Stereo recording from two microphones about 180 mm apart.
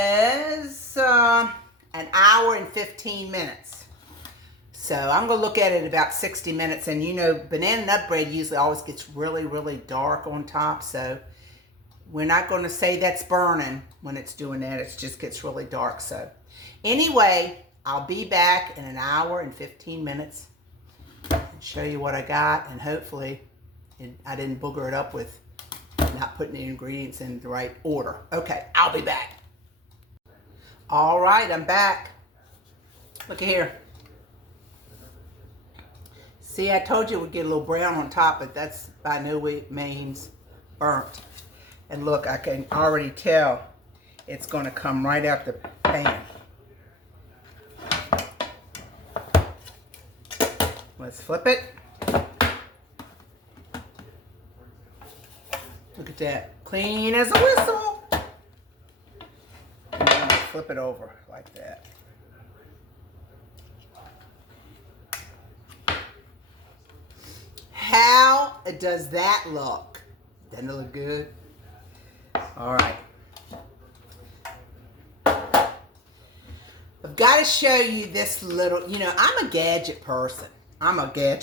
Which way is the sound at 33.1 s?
20° right (ahead or behind).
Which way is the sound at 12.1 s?
20° right (ahead or behind).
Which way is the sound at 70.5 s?
20° right (ahead or behind).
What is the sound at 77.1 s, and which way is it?
A woman's voice, 25° right (ahead or behind).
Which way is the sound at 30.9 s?
20° right (ahead or behind).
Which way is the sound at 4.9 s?
20° right (ahead or behind).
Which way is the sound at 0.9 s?
15° right (ahead or behind).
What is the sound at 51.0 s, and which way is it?
Speech, 10° right (ahead or behind).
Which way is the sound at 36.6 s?
20° right (ahead or behind).